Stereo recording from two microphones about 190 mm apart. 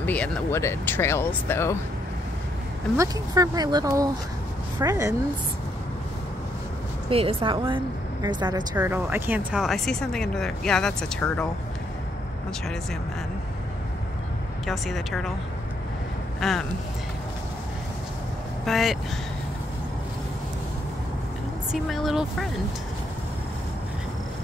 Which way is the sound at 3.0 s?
20° right (ahead or behind).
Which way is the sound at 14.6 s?
Centre (ahead or behind).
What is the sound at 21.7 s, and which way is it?
Speech, centre (ahead or behind).